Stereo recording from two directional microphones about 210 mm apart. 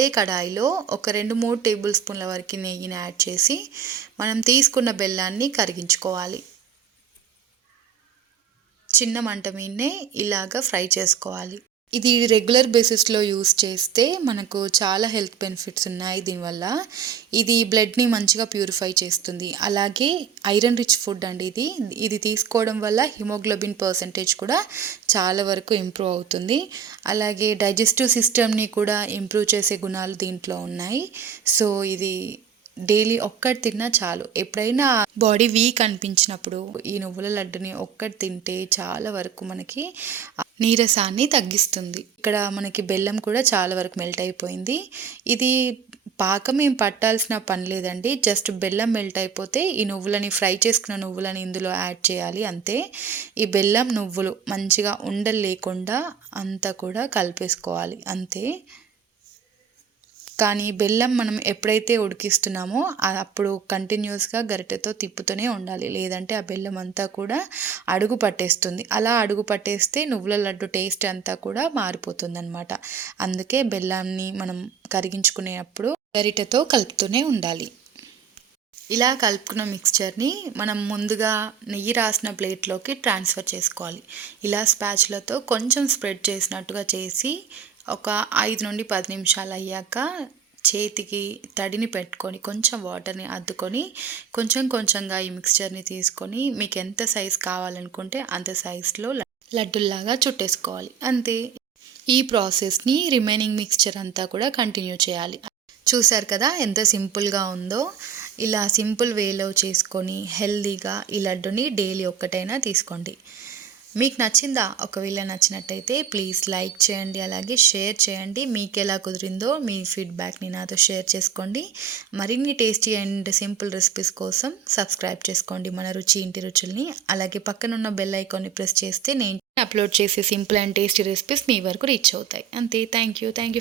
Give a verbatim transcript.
అదే కడాయిలో ఒక రెండు మూడు టేబుల్ స్పూన్ల వరకు నెయ్యిని యాడ్ చేసి మనం తీసుకున్న బెల్లాన్ని కరిగించుకోవాలి. చిన్న మంట మీదనే ఇలాగా ఫ్రై చేసుకోవాలి. ఇది రెగ్యులర్ బేసిస్లో యూస్ చేస్తే మనకు చాలా హెల్త్ బెనిఫిట్స్ ఉన్నాయి దీనివల్ల. ఇది బ్లడ్ని మంచిగా ప్యూరిఫై చేస్తుంది. అలాగే ఐరన్ రిచ్ ఫుడ్ అండి ఇది. ఇది తీసుకోవడం వల్ల హిమోగ్లోబిన్ పర్సంటేజ్ కూడా చాలా వరకు ఇంప్రూవ్ అవుతుంది. అలాగే డైజెస్టివ్ సిస్టమ్ని కూడా ఇంప్రూవ్ చేసే గుణాలు దీంట్లో ఉన్నాయి. సో ఇది డైలీ ఒక్కటి తిన్నా చాలు. ఎప్పుడైనా బాడీ వీక్ అనిపించినప్పుడు ఈ నువ్వుల లడ్డుని ఒక్కటి తింటే చాలా వరకు మనకి నీరసాన్ని తగ్గిస్తుంది. ఇక్కడ మనకి బెల్లం కూడా చాలా వరకు మెల్ట్ అయిపోయింది. ఇది పాకం ఏం పట్టాల్సిన పని లేదండి. జస్ట్ బెల్లం మెల్ట్ అయిపోతే ఈ నువ్వులని ఫ్రై చేసుకున్న నువ్వులని ఇందులో యాడ్ చేయాలి అంతే. ఈ బెల్లం నువ్వులు మంచిగా ఉండలు లేకుండా అంతా కూడా కలిపేసుకోవాలి అంతే. కానీ బెల్లం మనం ఎప్పుడైతే ఉడికిస్తున్నామో అప్పుడు కంటిన్యూస్గా గరిటెతో తిప్పుతూనే ఉండాలి. లేదంటే ఆ బెల్లం అంతా కూడా అడుగు పట్టేస్తుంది. అలా అడుగు పట్టేస్తే నువ్వుల లడ్డు టేస్ట్ అంతా కూడా మారిపోతుంది అనమాట. అందుకే బెల్లాన్ని మనం కరిగించుకునేటప్పుడు గరిటెతో కలుపుతూనే ఉండాలి. ఇలా కలుపుకున్న మిక్స్చర్ని మనం ముందుగా నెయ్యి రాసిన ప్లేట్లోకి ట్రాన్స్ఫర్ చేసుకోవాలి. ఇలా స్పాచులతో కొంచెం స్ప్రెడ్ చేసినట్టుగా చేసి ఒక ఐదు నుండి పది నిమిషాలు అయ్యాక చేతికి తడిని పెట్టుకొని కొంచెం వాటర్ని అద్దుకొని కొంచెం కొంచెంగా ఈ మిక్స్చర్ని తీసుకొని మీకు ఎంత సైజ్ కావాలనుకుంటే అంత సైజులో లడ్డుల్లాగా చుట్టేసుకోవాలి అంతే. ఈ ప్రాసెస్ని రిమైనింగ్ మిక్స్చర్ అంతా కూడా కంటిన్యూ చేయాలి. చూసారు కదా ఎంత సింపుల్గా ఉందో. ఇలా సింపుల్ వేలో చేసుకొని హెల్దీగా ఈ లడ్డుని డైలీ ఒక్కటైనా తీసుకోండి. మీకు నచ్చిందా? ఒకవేళ నచ్చినట్టయితే ప్లీజ్ లైక్ చేయండి, అలాగే షేర్ చేయండి. మీకు ఎలా కుదిరిందో మీ ఫీడ్బ్యాక్ని నాతో షేర్ చేసుకోండి. మరిన్ని టేస్టీ అండ్ సింపుల్ రెసిపీస్ కోసం సబ్స్క్రైబ్ చేసుకోండి మన రుచి ఇంటి రుచుల్ని. అలాగే పక్కనున్న బెల్ ఐకాన్ని ప్రెస్ చేస్తే నేను అప్లోడ్ చేసే సింపుల్ అండ్ టేస్టీ రెసిపీస్ మీ వరకు రీచ్ అవుతాయి అంతే. Thank you thank you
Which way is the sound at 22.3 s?
15° right (ahead or behind).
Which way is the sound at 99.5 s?
25° right (ahead or behind).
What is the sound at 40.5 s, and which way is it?
A woman's voice, 30° right (ahead or behind).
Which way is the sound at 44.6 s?
10° right (ahead or behind).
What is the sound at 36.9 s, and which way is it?
Speech, 10° right (ahead or behind).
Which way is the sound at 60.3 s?
10° right (ahead or behind).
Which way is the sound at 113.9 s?
10° right (ahead or behind).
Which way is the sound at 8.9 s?
10° right (ahead or behind).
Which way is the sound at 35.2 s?
35° right (ahead or behind).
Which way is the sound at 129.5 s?
30° right (ahead or behind).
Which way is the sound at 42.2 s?
10° right (ahead or behind).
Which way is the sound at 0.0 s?
15° right (ahead or behind).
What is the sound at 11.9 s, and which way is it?
Speech, 20° right (ahead or behind).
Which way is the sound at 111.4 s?
10° right (ahead or behind).